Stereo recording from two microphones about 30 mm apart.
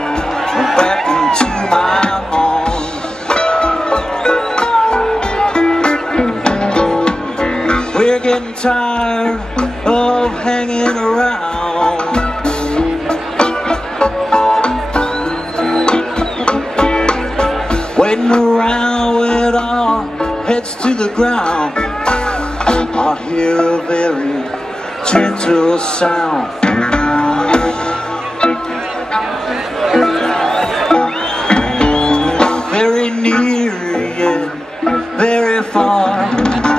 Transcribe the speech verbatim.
back into my arms. We're getting tired of hanging around. Waiting around with our heads to the ground. I hear a very gentle sound. Very near, yet very far.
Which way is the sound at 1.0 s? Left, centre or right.
Left.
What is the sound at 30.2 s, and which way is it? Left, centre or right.
Music, centre.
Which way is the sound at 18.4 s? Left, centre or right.
Left.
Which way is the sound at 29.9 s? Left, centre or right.
Centre.